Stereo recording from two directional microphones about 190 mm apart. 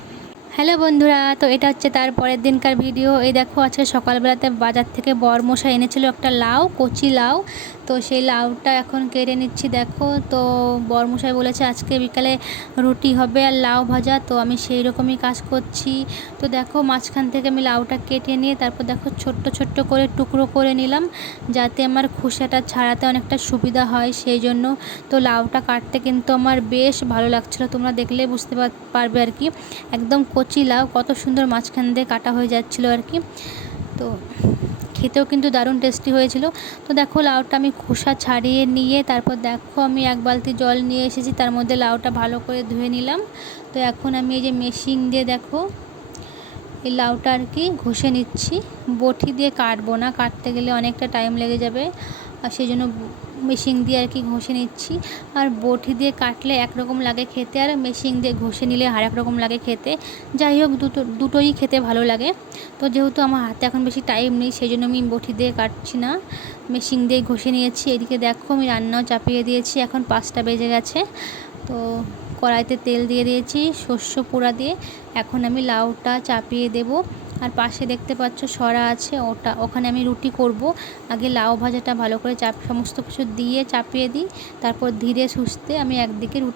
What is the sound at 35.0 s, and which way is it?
Speech, 50° right (ahead or behind).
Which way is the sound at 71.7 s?
40° right (ahead or behind).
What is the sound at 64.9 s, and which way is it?
A woman's voice, 50° right (ahead or behind).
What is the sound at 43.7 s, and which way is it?
Speech, 40° right (ahead or behind).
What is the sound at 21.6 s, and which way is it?
Speech, 60° right (ahead or behind).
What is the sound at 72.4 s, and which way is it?
A woman's voice, 45° right (ahead or behind).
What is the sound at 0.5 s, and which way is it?
A woman's voice, 55° right (ahead or behind).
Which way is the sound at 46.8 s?
40° right (ahead or behind).